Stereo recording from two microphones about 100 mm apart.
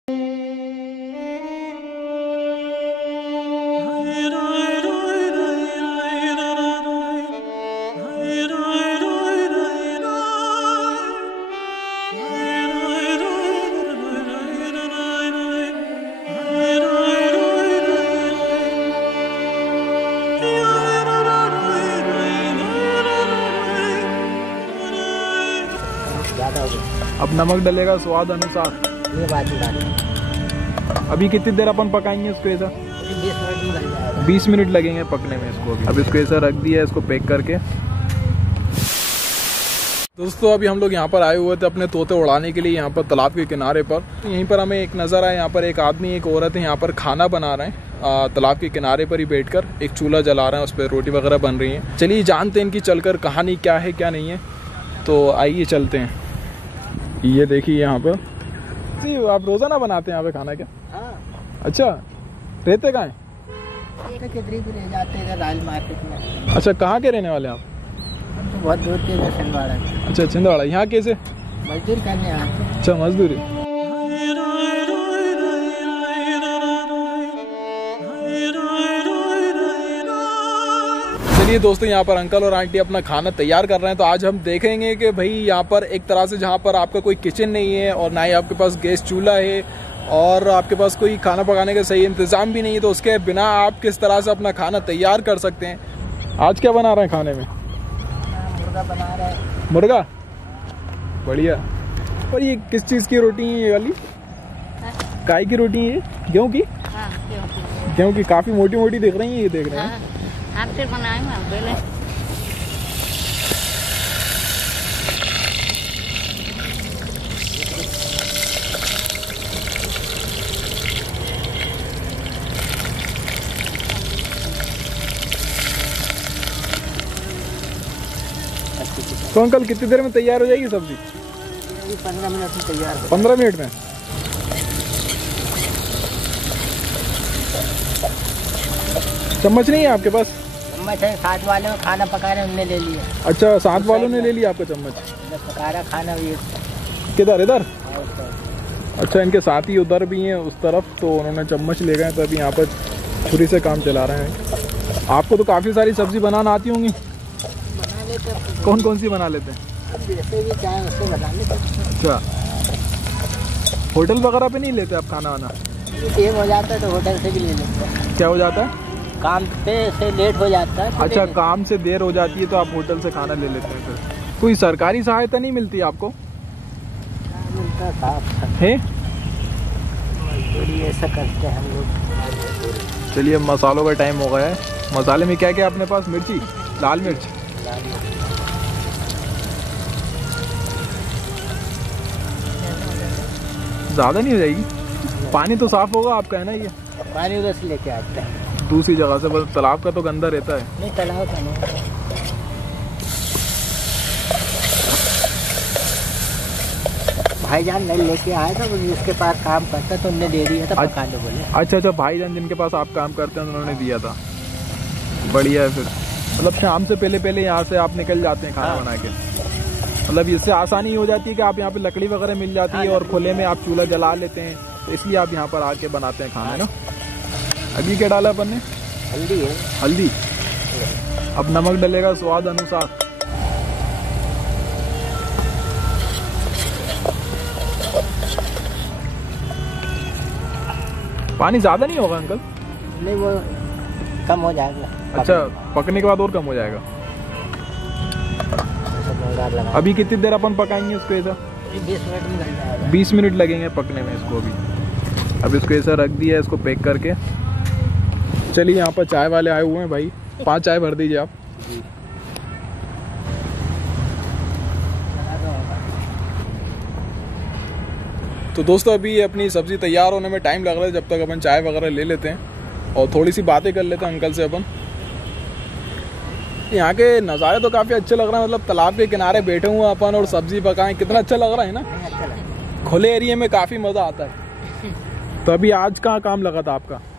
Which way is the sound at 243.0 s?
20° right (ahead or behind).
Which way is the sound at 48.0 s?
10° left (ahead or behind).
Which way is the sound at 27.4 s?
25° right (ahead or behind).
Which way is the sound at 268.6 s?
5° left (ahead or behind).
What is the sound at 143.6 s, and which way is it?
Speech, 5° right (ahead or behind).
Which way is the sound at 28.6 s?
15° left (ahead or behind).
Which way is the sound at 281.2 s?
5° right (ahead or behind).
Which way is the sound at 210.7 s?
20° right (ahead or behind).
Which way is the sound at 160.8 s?
15° left (ahead or behind).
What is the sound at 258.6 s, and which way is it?
Speech, 20° left (ahead or behind).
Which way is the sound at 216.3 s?
20° right (ahead or behind).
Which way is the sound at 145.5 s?
15° right (ahead or behind).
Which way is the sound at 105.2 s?
20° left (ahead or behind).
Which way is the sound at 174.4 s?
15° right (ahead or behind).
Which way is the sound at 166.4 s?
15° right (ahead or behind).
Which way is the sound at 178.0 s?
20° right (ahead or behind).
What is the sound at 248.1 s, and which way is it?
Vehicle, 15° left (ahead or behind).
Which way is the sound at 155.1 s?
5° left (ahead or behind).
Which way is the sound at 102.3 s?
15° left (ahead or behind).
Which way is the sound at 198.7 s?
25° right (ahead or behind).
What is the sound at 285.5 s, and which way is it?
Speech, 20° left (ahead or behind).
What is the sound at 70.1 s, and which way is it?
Speech, 40° left (ahead or behind).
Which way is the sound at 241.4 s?
15° right (ahead or behind).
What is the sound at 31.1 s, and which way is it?
A man's voice, 20° right (ahead or behind).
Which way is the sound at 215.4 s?
Centre (ahead or behind).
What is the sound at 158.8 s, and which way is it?
Speech, 25° right (ahead or behind).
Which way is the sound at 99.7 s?
10° right (ahead or behind).